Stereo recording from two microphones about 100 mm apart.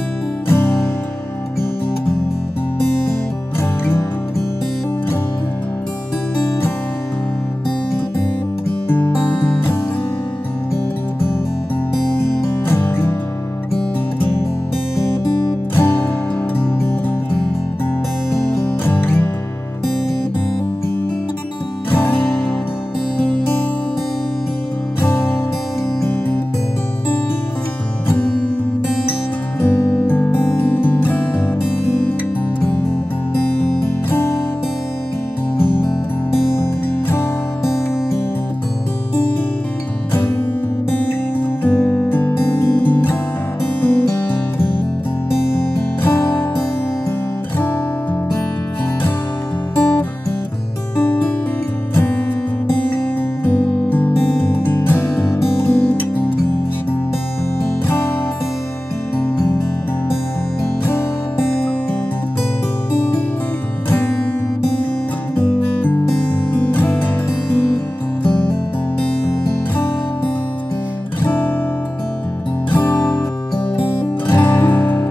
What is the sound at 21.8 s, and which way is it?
Music, 20° left (ahead or behind).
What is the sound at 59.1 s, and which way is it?
Music, 20° left (ahead or behind).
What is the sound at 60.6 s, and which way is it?
Music, 20° left (ahead or behind).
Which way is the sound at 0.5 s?
20° left (ahead or behind).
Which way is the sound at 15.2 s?
25° left (ahead or behind).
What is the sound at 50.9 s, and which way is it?
Music, 15° left (ahead or behind).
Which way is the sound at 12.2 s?
25° left (ahead or behind).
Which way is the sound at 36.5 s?
25° left (ahead or behind).